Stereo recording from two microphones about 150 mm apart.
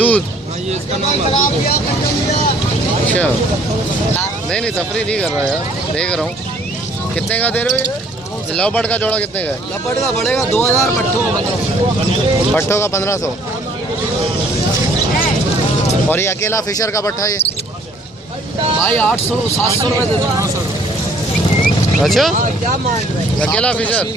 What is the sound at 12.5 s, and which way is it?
Speech, 20° left (ahead or behind).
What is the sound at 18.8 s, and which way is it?
Speech, 15° left (ahead or behind).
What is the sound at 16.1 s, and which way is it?
Speech, 15° left (ahead or behind).